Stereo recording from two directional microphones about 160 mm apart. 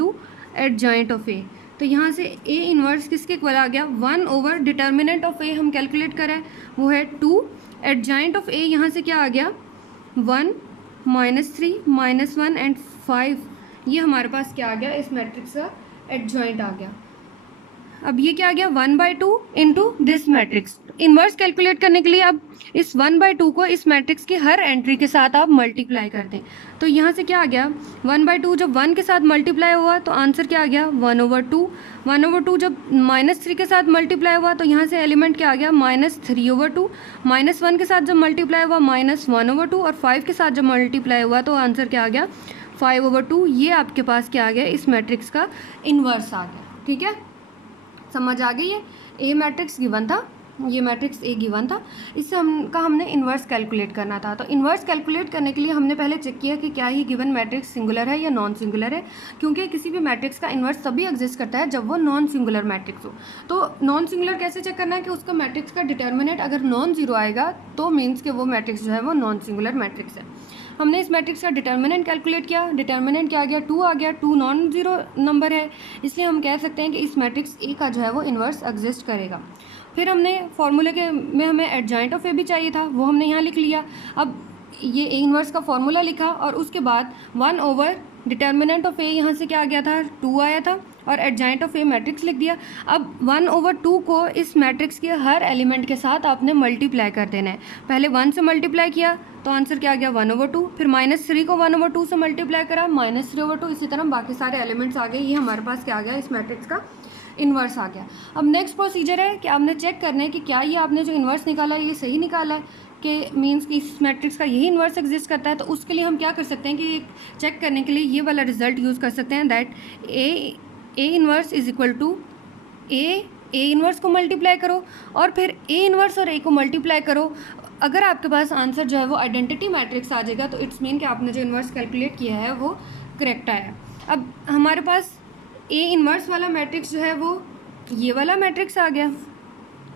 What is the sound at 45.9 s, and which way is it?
A woman's voice, 30° right (ahead or behind).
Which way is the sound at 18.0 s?
65° right (ahead or behind).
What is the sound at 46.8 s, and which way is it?
A woman's voice, 20° right (ahead or behind).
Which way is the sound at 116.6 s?
40° right (ahead or behind).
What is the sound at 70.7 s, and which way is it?
A woman's voice, 35° right (ahead or behind).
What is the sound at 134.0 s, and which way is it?
A woman's voice, 50° right (ahead or behind).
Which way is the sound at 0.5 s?
75° right (ahead or behind).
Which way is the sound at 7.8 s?
75° right (ahead or behind).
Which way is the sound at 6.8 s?
90° right.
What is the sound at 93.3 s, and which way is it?
A woman's voice, 70° right (ahead or behind).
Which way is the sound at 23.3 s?
90° right.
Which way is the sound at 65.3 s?
35° right (ahead or behind).